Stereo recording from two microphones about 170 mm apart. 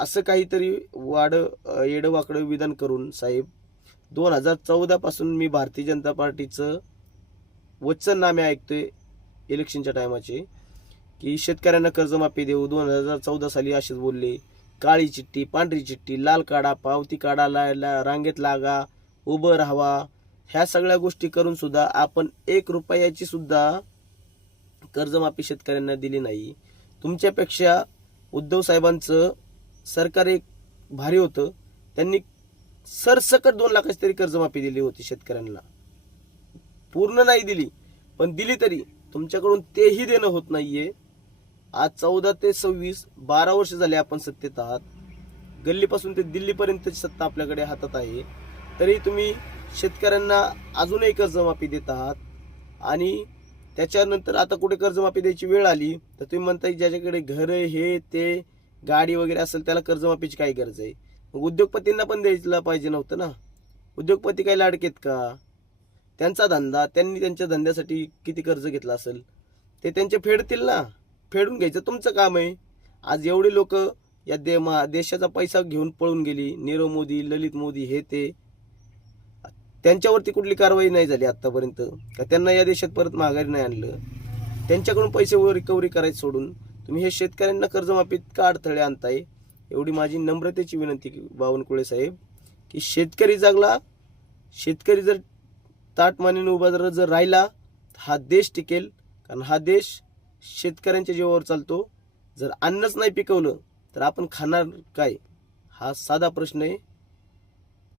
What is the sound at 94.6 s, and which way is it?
A man's voice, 20° left (ahead or behind).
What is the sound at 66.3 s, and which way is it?
Speech, 20° left (ahead or behind).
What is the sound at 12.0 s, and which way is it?
Speech, 15° left (ahead or behind).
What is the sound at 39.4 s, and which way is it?
Speech, 20° left (ahead or behind).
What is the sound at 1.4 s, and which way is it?
A man's voice, 15° left (ahead or behind).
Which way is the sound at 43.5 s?
15° left (ahead or behind).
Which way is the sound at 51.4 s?
15° left (ahead or behind).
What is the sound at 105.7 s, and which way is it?
Speech, 15° left (ahead or behind).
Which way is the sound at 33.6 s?
20° left (ahead or behind).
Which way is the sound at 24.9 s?
15° left (ahead or behind).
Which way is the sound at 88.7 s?
15° left (ahead or behind).